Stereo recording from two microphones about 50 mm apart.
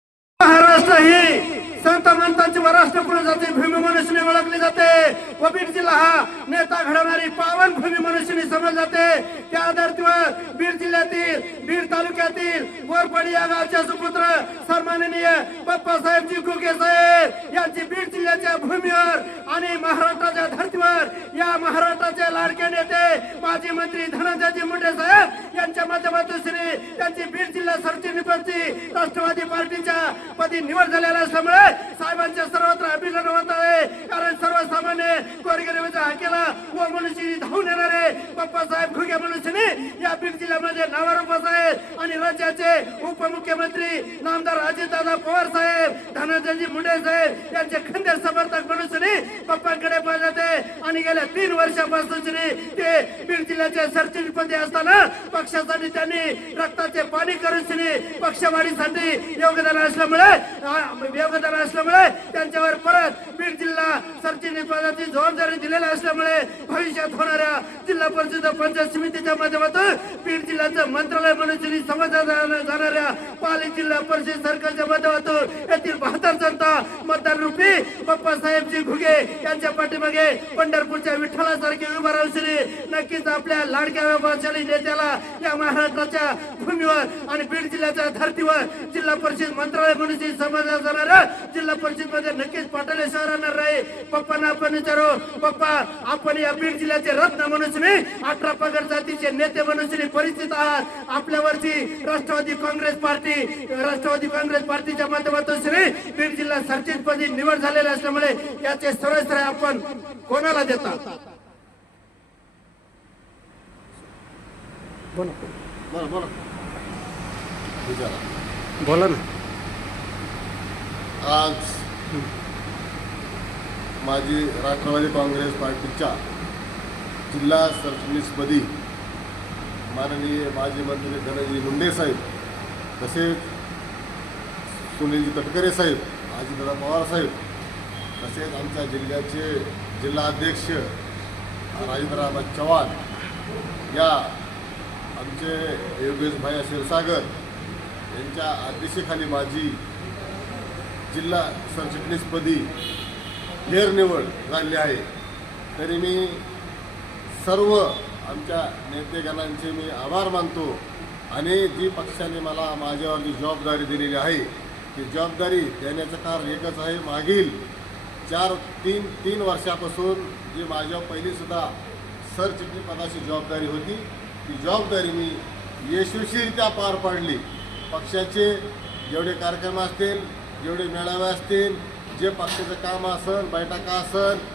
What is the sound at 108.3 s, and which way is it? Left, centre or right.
A man's voice, left.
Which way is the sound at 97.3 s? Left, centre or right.
Left.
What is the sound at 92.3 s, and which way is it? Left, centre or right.
A man's voice, left.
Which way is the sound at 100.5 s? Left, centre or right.
Centre.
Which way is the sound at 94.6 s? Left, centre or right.
Left.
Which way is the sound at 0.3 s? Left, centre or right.
Left.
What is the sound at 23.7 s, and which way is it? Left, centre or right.
A man's voice, left.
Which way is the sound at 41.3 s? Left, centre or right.
Centre.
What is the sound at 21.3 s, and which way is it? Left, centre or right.
A man's voice, centre.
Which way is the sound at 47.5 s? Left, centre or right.
Centre.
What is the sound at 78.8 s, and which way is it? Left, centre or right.
A man's voice, left.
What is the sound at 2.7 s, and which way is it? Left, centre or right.
A man's voice, left.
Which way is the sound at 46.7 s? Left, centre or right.
Left.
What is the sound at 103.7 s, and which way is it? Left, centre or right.
A man's voice, left.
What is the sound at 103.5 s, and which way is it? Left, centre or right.
A man's voice, left.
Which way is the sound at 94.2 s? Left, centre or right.
Centre.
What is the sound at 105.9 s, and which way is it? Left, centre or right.
A man's voice, left.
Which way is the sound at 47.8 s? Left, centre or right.
Left.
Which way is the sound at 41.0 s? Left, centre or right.
Left.